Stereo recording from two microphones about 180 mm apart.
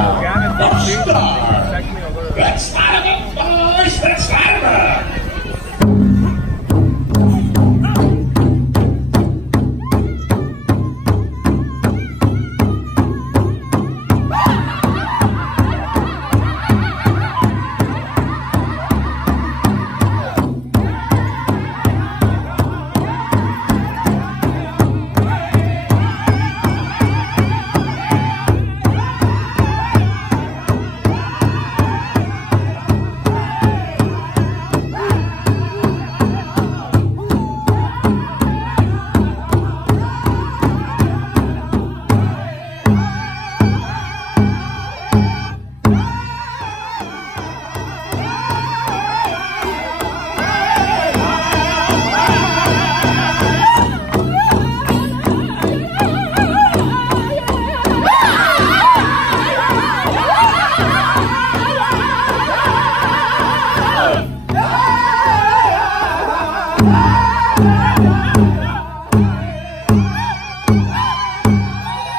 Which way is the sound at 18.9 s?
20° right (ahead or behind).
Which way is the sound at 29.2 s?
5° right (ahead or behind).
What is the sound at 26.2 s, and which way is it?
Music, centre (ahead or behind).